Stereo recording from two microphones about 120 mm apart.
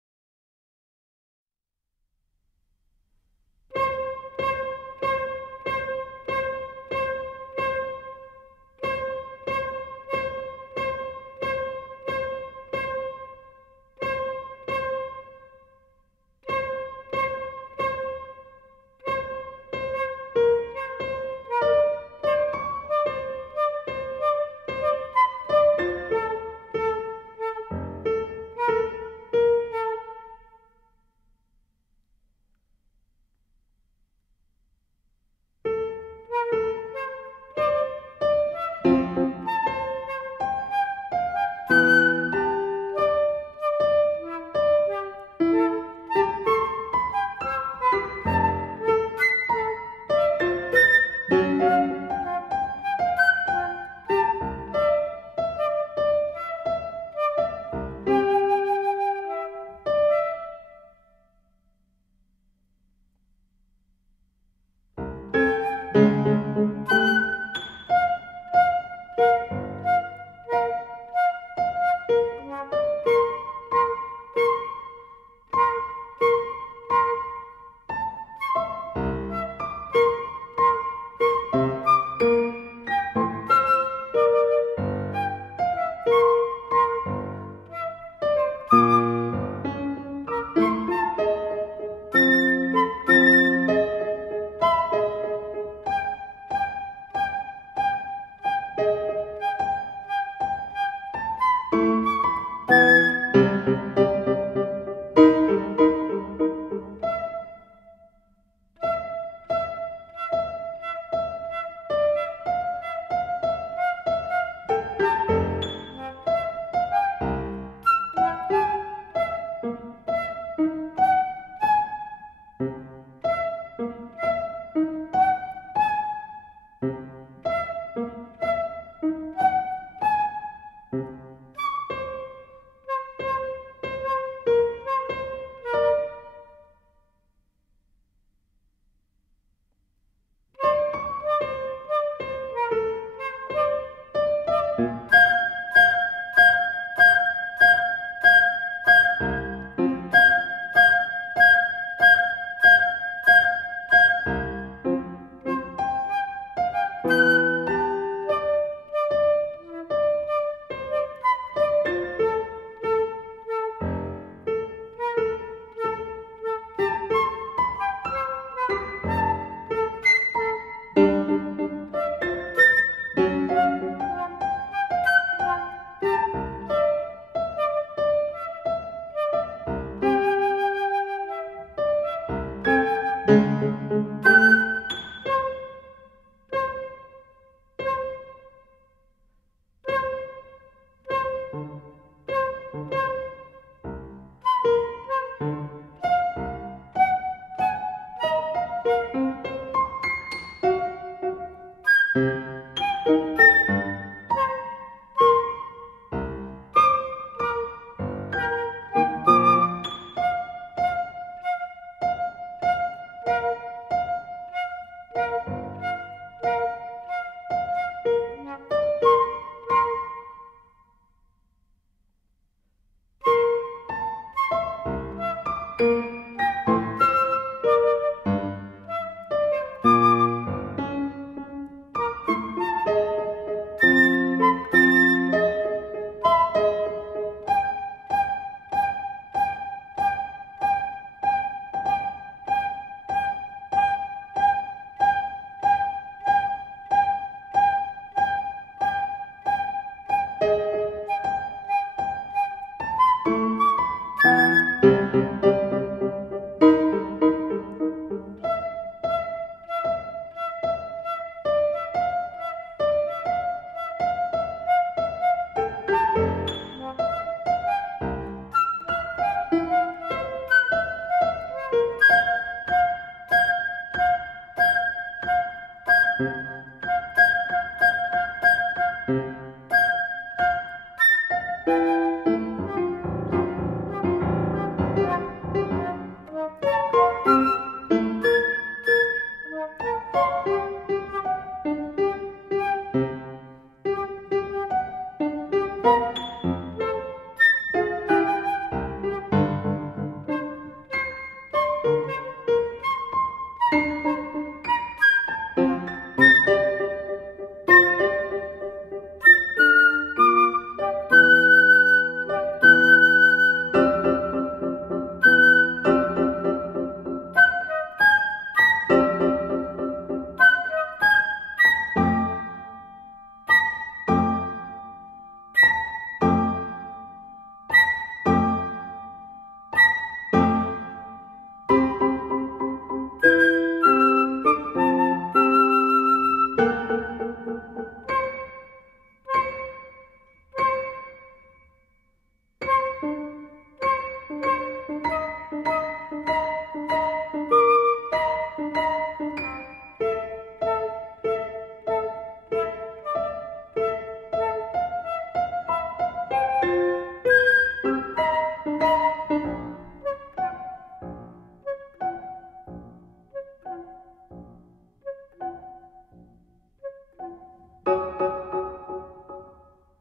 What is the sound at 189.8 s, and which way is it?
Music, centre (ahead or behind).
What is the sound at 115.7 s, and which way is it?
Music, centre (ahead or behind).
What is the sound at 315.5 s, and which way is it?
Music, 10° right (ahead or behind).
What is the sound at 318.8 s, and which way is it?
Music, centre (ahead or behind).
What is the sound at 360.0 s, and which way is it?
Music, 30° right (ahead or behind).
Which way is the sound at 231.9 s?
Centre (ahead or behind).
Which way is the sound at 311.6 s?
10° right (ahead or behind).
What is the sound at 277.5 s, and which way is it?
Music, centre (ahead or behind).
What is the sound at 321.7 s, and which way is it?
Music, centre (ahead or behind).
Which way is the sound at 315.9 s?
Centre (ahead or behind).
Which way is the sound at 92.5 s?
Centre (ahead or behind).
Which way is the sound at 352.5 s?
20° right (ahead or behind).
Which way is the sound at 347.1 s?
Centre (ahead or behind).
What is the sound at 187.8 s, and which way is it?
Music, centre (ahead or behind).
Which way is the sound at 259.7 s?
Centre (ahead or behind).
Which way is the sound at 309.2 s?
15° right (ahead or behind).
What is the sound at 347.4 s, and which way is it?
Music, 15° right (ahead or behind).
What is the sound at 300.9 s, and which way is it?
Music, centre (ahead or behind).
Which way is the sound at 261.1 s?
Centre (ahead or behind).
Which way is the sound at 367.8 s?
Centre (ahead or behind).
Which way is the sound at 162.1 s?
Centre (ahead or behind).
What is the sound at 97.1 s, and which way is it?
Music, centre (ahead or behind).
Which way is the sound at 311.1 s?
10° left (ahead or behind).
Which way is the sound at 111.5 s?
5° right (ahead or behind).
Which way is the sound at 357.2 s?
20° right (ahead or behind).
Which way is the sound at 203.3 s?
10° right (ahead or behind).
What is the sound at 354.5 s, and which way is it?
Music, centre (ahead or behind).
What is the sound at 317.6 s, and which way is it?
Music, 10° right (ahead or behind).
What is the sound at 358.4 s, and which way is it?
Music, centre (ahead or behind).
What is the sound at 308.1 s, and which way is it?
Music, centre (ahead or behind).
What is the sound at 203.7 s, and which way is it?
Music, centre (ahead or behind).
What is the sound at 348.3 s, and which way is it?
Music, centre (ahead or behind).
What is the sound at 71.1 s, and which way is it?
Music, centre (ahead or behind).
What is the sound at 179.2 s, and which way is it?
Flute, centre (ahead or behind).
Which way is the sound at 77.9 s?
Centre (ahead or behind).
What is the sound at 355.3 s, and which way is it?
Music, 15° right (ahead or behind).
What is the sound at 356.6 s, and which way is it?
Music, centre (ahead or behind).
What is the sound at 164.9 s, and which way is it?
Music, centre (ahead or behind).